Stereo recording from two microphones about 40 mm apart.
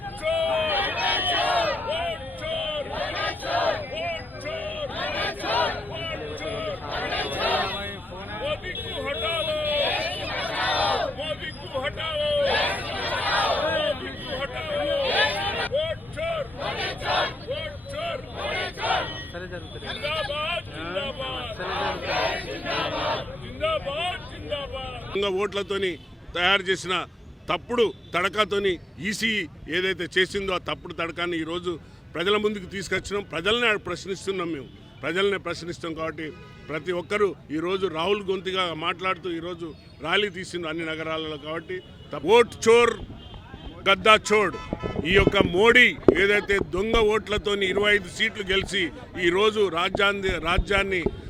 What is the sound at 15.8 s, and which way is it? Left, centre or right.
Vehicle, centre.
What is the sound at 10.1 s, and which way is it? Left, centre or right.
Chatter, left.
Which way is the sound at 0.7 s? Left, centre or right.
Right.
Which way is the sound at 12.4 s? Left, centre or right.
Left.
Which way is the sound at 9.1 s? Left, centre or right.
Right.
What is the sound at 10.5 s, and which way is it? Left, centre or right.
Crowd, left.